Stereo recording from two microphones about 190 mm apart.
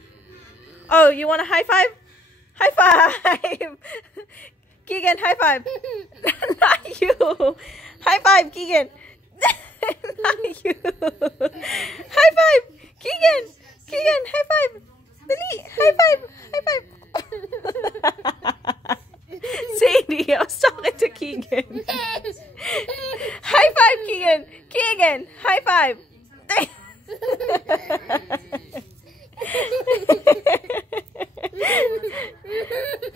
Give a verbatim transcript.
Oh, you want a high five? High five! Keegan, high five! Not you! High five, Keegan! Not you! High five! Keegan! Keegan, high five! Dali! High five! High five! Sadie, I was talking to Keegan. High five, Keegan! Keegan, high five!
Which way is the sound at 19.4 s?
5° left (ahead or behind).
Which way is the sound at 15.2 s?
15° left (ahead or behind).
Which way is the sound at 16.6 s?
20° left (ahead or behind).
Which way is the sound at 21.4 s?
Centre (ahead or behind).